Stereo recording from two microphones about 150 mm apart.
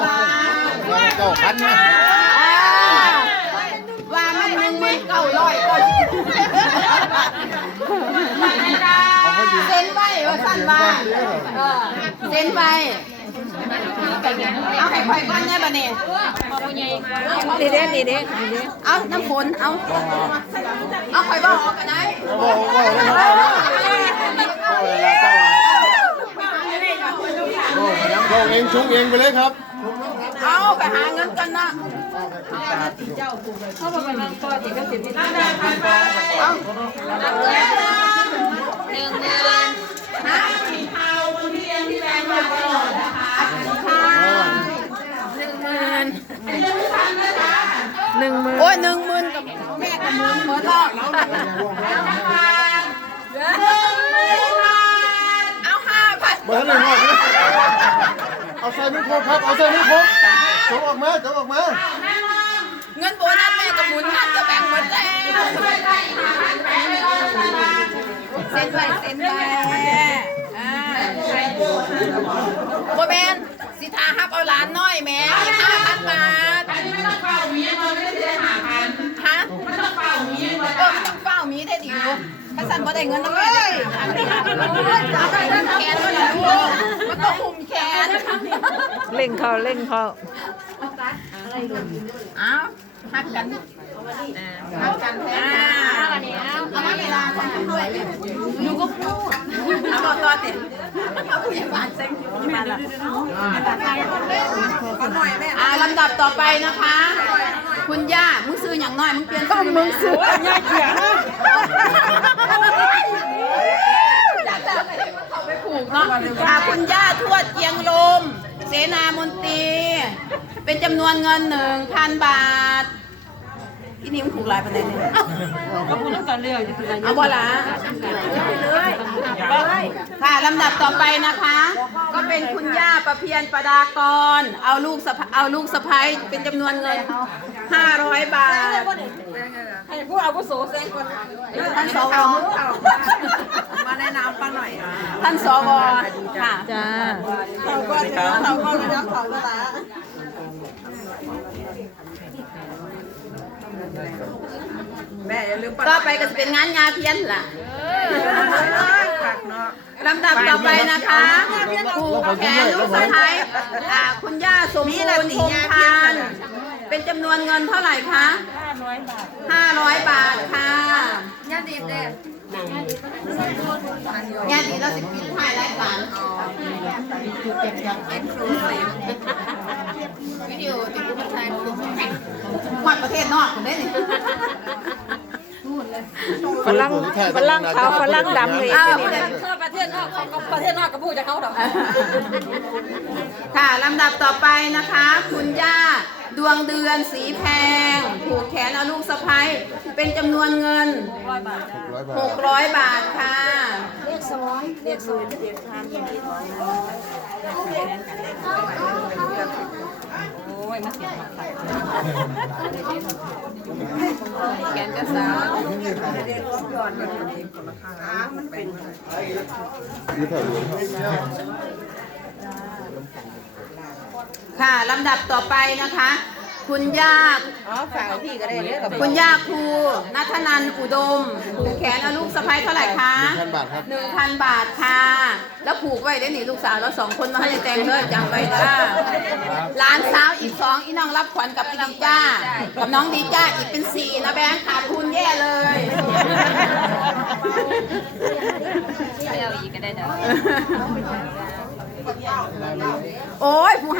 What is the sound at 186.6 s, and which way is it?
A woman's voice, centre (ahead or behind).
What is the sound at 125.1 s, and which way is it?
Speech, 70° left (ahead or behind).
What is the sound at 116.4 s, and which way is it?
A woman's voice, 15° right (ahead or behind).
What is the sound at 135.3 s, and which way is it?
A woman's voice, 10° right (ahead or behind).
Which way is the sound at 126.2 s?
5° right (ahead or behind).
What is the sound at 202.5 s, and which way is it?
A woman's voice, 10° left (ahead or behind).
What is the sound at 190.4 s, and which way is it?
Speech, 10° right (ahead or behind).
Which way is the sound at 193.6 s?
15° left (ahead or behind).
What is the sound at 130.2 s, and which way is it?
A woman's voice, 5° left (ahead or behind).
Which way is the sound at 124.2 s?
5° left (ahead or behind).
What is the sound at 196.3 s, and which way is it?
A woman's voice, 15° left (ahead or behind).